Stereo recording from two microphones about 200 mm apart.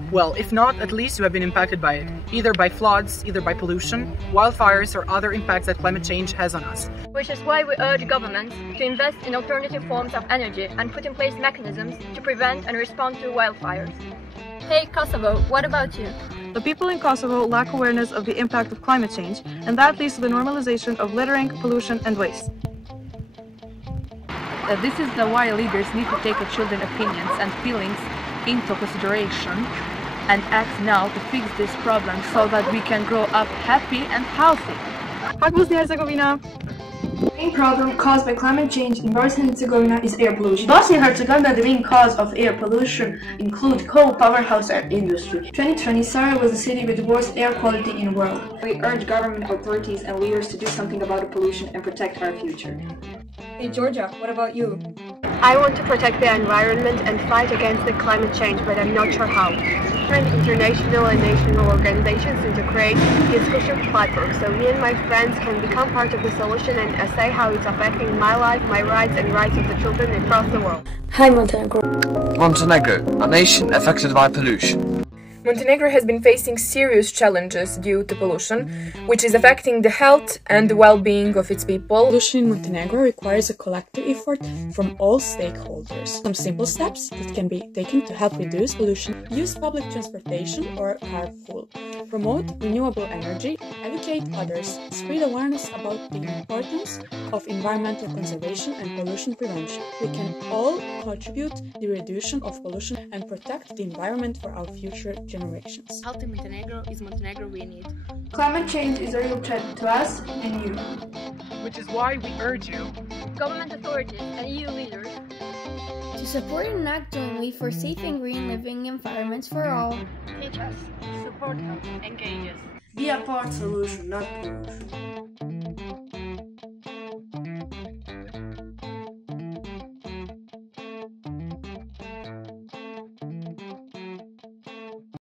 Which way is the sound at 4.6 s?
5° right (ahead or behind).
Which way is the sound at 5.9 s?
15° right (ahead or behind).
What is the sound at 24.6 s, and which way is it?
Speech, centre (ahead or behind).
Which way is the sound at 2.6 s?
15° right (ahead or behind).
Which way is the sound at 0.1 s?
15° right (ahead or behind).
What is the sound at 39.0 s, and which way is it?
Speech, centre (ahead or behind).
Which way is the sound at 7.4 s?
10° right (ahead or behind).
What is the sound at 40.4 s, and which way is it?
Speech, centre (ahead or behind).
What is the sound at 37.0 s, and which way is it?
Music, centre (ahead or behind).